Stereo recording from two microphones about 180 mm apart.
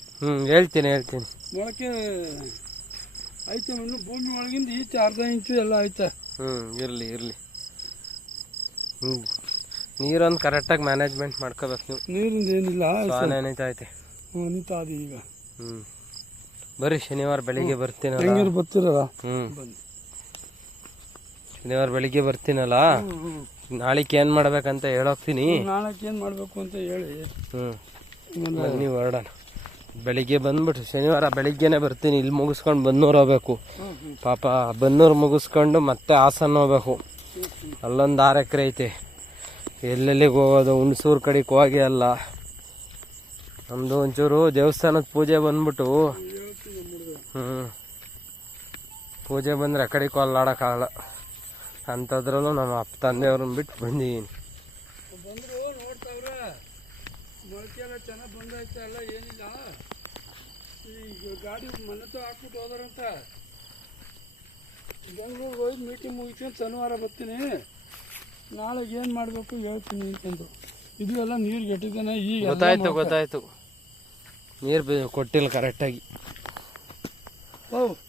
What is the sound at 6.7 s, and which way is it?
Cricket, centre (ahead or behind).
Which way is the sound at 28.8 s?
30° right (ahead or behind).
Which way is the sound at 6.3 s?
15° right (ahead or behind).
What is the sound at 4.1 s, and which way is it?
Speech, 50° left (ahead or behind).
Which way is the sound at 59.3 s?
55° left (ahead or behind).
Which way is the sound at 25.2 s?
40° right (ahead or behind).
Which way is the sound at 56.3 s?
50° left (ahead or behind).